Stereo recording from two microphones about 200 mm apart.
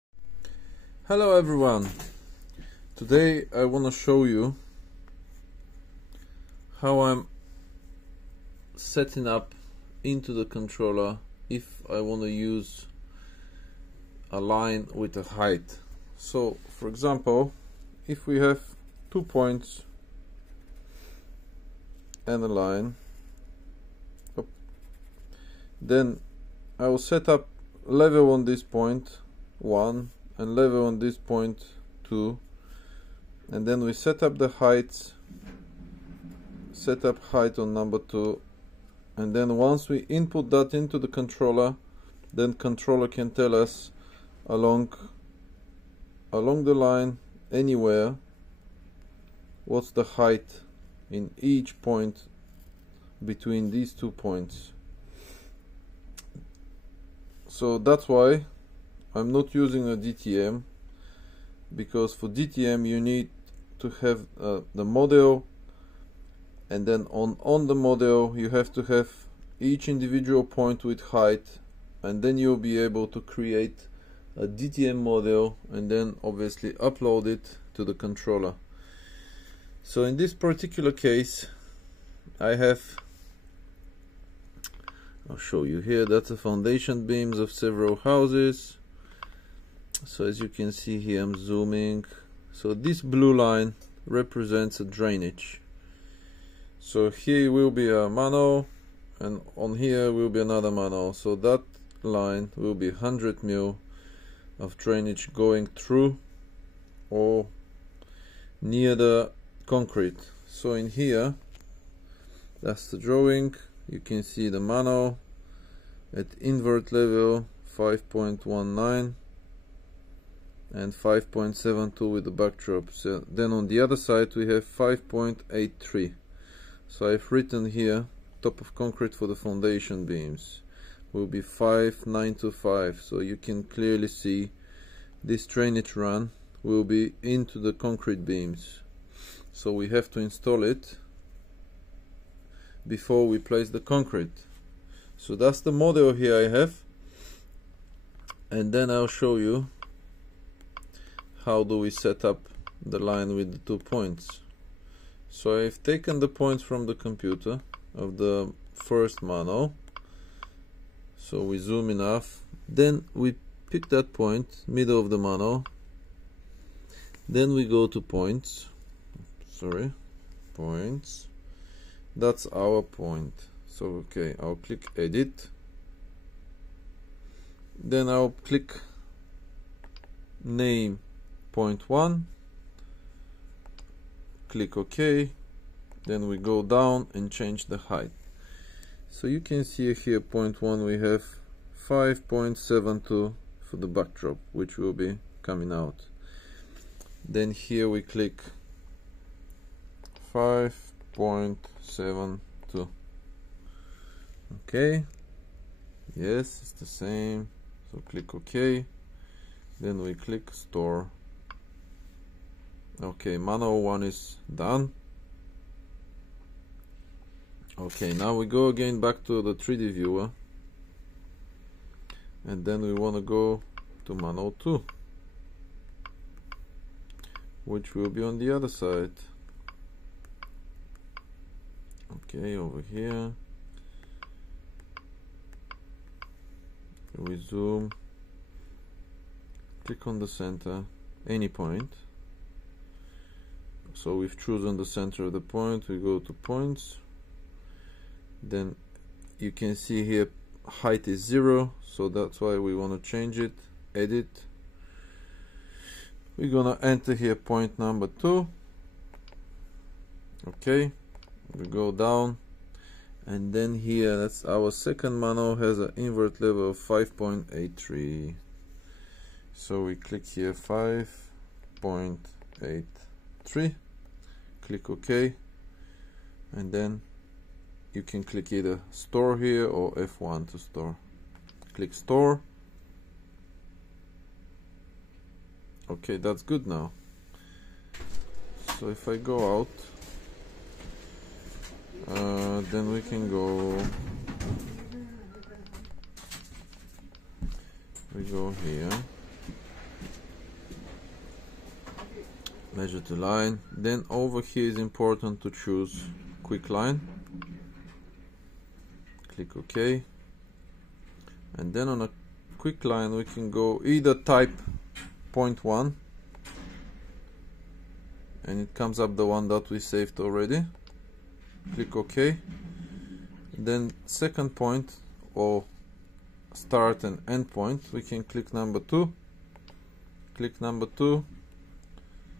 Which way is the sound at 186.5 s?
5° left (ahead or behind).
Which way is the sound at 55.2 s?
35° right (ahead or behind).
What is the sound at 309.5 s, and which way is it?
Speech, 5° left (ahead or behind).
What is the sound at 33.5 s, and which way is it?
Speech, 25° right (ahead or behind).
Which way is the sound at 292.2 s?
5° right (ahead or behind).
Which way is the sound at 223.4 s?
25° right (ahead or behind).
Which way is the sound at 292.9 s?
10° left (ahead or behind).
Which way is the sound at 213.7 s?
5° left (ahead or behind).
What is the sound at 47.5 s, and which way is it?
Speech, 30° right (ahead or behind).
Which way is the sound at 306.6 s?
15° left (ahead or behind).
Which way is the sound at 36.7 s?
25° right (ahead or behind).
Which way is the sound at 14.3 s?
10° left (ahead or behind).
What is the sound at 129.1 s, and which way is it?
Speech, 10° left (ahead or behind).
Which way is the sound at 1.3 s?
15° left (ahead or behind).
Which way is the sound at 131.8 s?
10° left (ahead or behind).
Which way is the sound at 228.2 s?
5° left (ahead or behind).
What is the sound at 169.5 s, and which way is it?
Speech, 25° right (ahead or behind).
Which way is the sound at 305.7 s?
10° right (ahead or behind).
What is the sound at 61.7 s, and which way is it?
Speech, 25° right (ahead or behind).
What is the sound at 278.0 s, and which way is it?
Speech, 15° left (ahead or behind).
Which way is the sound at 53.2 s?
30° right (ahead or behind).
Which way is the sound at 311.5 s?
5° left (ahead or behind).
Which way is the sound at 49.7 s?
30° right (ahead or behind).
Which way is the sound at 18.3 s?
25° right (ahead or behind).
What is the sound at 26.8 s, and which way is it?
Speech, 25° right (ahead or behind).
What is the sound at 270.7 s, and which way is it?
Speech, 5° right (ahead or behind).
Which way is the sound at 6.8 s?
15° left (ahead or behind).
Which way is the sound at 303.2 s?
15° right (ahead or behind).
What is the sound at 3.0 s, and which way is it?
Speech, 20° left (ahead or behind).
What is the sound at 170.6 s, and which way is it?
Speech, 5° right (ahead or behind).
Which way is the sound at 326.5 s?
15° left (ahead or behind).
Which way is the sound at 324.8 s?
15° left (ahead or behind).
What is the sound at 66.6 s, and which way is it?
Speech, 25° right (ahead or behind).